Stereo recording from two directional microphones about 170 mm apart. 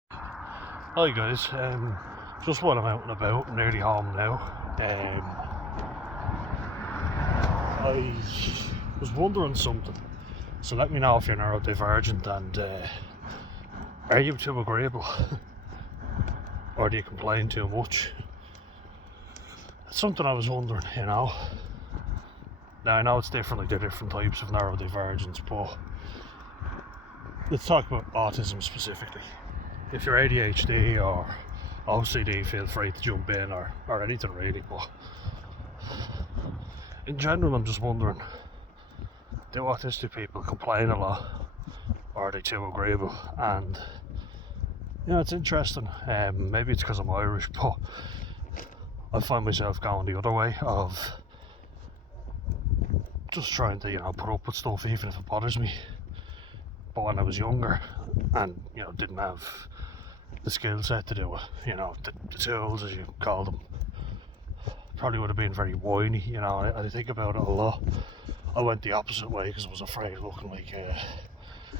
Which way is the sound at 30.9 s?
30° right (ahead or behind).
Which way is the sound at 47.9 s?
25° right (ahead or behind).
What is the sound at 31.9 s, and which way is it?
Speech, 15° right (ahead or behind).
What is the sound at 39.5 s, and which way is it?
Speech, 20° right (ahead or behind).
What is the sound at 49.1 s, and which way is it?
Speech, 25° right (ahead or behind).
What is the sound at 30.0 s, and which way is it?
Speech, 15° right (ahead or behind).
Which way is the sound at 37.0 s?
15° right (ahead or behind).